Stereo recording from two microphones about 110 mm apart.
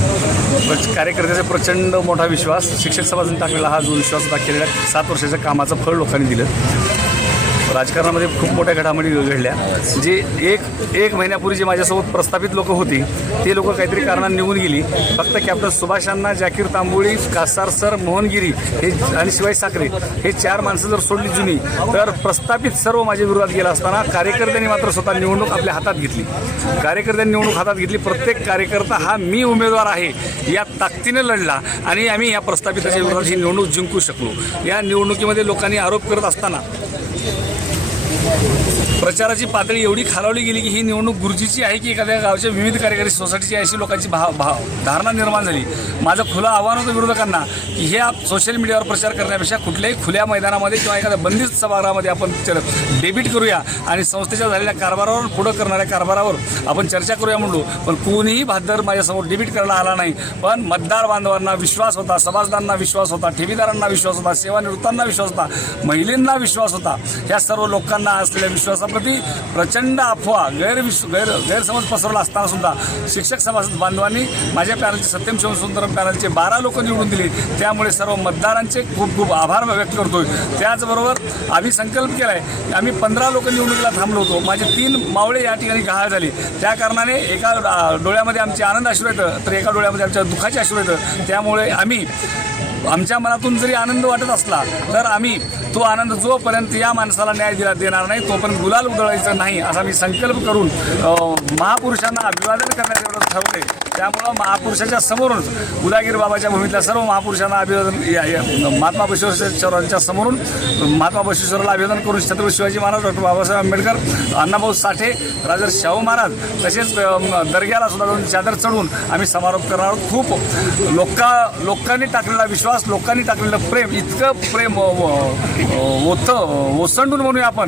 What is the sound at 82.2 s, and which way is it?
A man's voice, 25° right (ahead or behind).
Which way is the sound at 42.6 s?
15° right (ahead or behind).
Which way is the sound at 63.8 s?
25° right (ahead or behind).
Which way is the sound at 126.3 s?
15° right (ahead or behind).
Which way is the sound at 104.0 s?
10° right (ahead or behind).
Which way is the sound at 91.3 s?
20° right (ahead or behind).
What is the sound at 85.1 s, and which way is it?
A man's voice, 30° right (ahead or behind).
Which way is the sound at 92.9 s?
15° right (ahead or behind).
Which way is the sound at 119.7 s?
15° right (ahead or behind).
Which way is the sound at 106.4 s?
10° right (ahead or behind).